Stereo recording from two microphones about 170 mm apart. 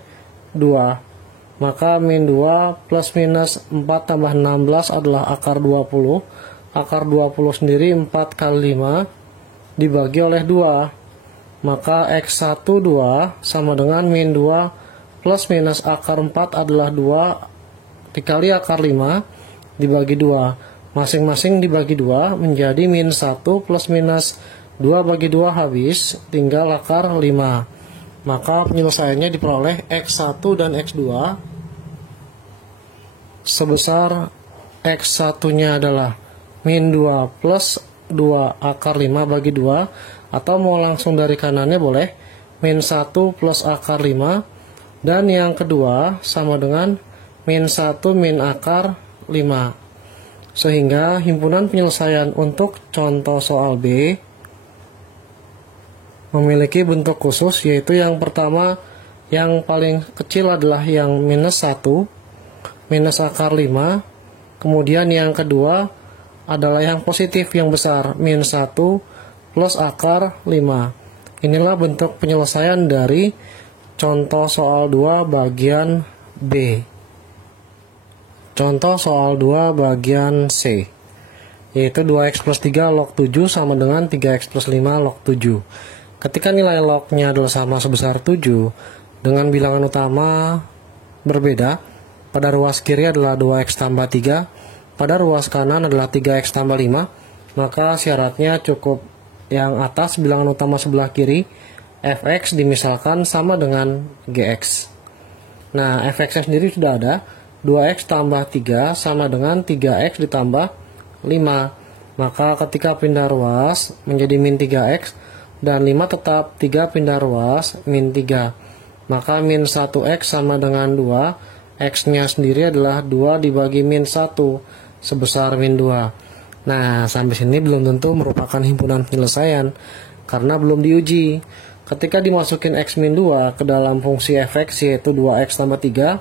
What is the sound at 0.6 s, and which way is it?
Speech, 65° right (ahead or behind).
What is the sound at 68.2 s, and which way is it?
Speech, 65° right (ahead or behind).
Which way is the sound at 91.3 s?
70° right (ahead or behind).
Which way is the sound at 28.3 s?
55° right (ahead or behind).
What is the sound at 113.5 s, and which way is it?
Speech, 60° right (ahead or behind).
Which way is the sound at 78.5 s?
60° right (ahead or behind).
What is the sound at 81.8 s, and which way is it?
Speech, 70° right (ahead or behind).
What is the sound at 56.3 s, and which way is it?
Speech, 60° right (ahead or behind).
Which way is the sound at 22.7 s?
65° right (ahead or behind).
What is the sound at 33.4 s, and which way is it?
Speech, 55° right (ahead or behind).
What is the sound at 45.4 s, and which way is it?
Speech, 65° right (ahead or behind).